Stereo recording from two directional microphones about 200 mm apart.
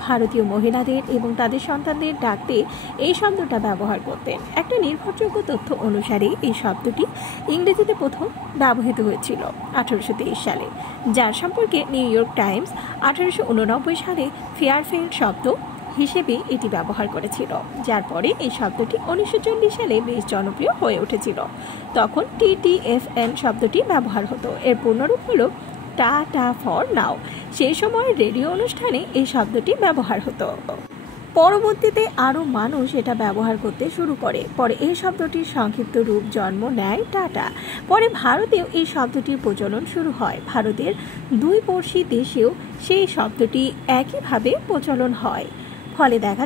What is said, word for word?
ভারতীয় মহিলাদের এবং তাদের সন্তানদের ডাকতে এই শব্দটা ব্যবহার করতেন। একটা নির্ভরযোগ্য তথ্য অনুসারে এই শব্দটি ইংরেজিতে প্রথম ব্যবহৃত হয়েছিল আঠারোশো তেইশ সালে, যার সম্পর্কে নিউ ইয়র্ক টাইমস আঠারোশো উননব্বই সালে ফেয়ারফিল্ড শব্দ হিসেবে এটি ব্যবহার করেছিল, যার পরে এই শব্দটি উনিশশো চল্লিশ সালে বেশ জনপ্রিয় হয়ে উঠেছিল। তখন টি টি এফ এন শব্দটি ব্যবহার হতো। এর পূর্ণরূপ হলো টা টা ফর নাও। সেই সময় রেডিও অনুষ্ঠানে এই শব্দটি ব্যবহার হতো। পরবর্তীতে আরও মানুষ এটা ব্যবহার করতে শুরু করে। পরে এই শব্দটির সংক্ষিপ্ত রূপ জন্ম নেয় টাটা। পরে ভারতেও এই শব্দটির প্রচলন শুরু হয়। ভারতের দুই পড়শি দেশেও সেই শব্দটি একইভাবে প্রচলন হয়। ফলে দেখা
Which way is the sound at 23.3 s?
20° left (ahead or behind).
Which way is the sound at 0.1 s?
20° left (ahead or behind).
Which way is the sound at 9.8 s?
20° left (ahead or behind).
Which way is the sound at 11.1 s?
25° left (ahead or behind).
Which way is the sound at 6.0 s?
30° left (ahead or behind).